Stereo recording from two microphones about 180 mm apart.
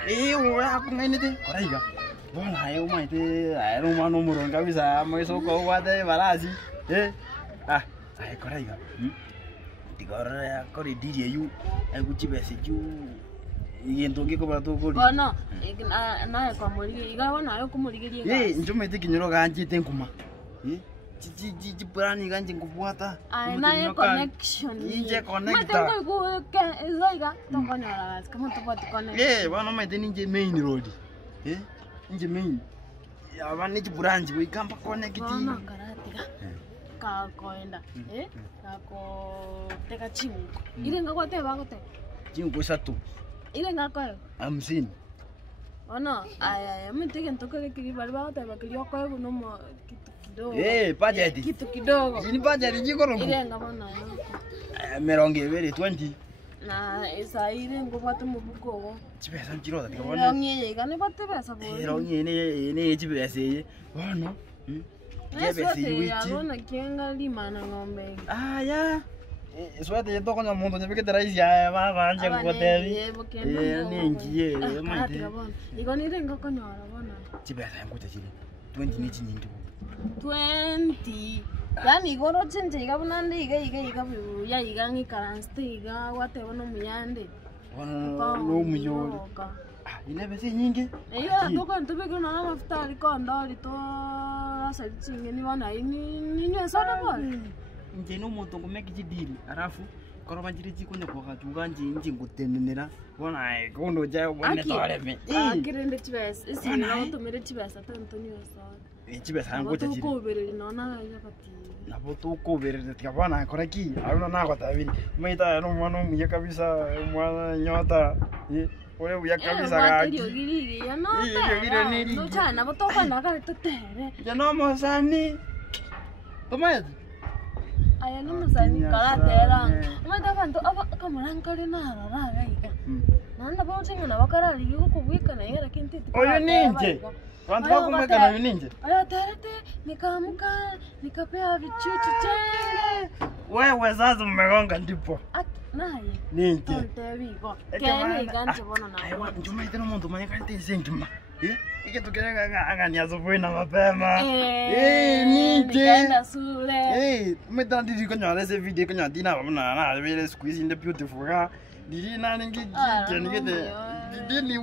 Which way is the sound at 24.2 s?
15° left (ahead or behind).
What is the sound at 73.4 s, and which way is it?
Speech, 5° right (ahead or behind).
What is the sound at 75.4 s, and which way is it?
A woman's voice, 15° left (ahead or behind).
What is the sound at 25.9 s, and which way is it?
Speech, 15° left (ahead or behind).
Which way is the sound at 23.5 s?
15° left (ahead or behind).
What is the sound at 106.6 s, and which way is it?
Speech, centre (ahead or behind).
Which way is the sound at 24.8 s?
10° right (ahead or behind).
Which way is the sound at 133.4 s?
35° left (ahead or behind).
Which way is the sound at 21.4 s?
10° right (ahead or behind).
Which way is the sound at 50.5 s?
10° right (ahead or behind).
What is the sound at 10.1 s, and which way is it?
Speech, 10° right (ahead or behind).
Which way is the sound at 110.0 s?
15° left (ahead or behind).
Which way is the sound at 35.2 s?
10° left (ahead or behind).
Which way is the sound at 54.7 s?
5° right (ahead or behind).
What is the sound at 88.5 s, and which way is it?
Speech, 10° right (ahead or behind).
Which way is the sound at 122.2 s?
15° left (ahead or behind).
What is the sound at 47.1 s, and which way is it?
A woman's voice, 15° left (ahead or behind).